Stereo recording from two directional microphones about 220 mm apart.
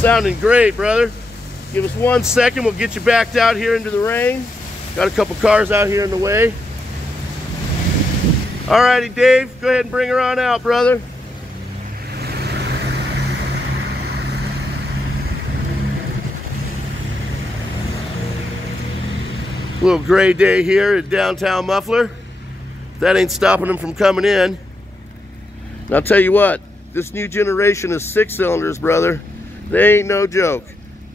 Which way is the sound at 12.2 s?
45° right (ahead or behind).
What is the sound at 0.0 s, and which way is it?
Speech, centre (ahead or behind).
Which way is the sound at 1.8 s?
10° left (ahead or behind).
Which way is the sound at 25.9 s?
10° left (ahead or behind).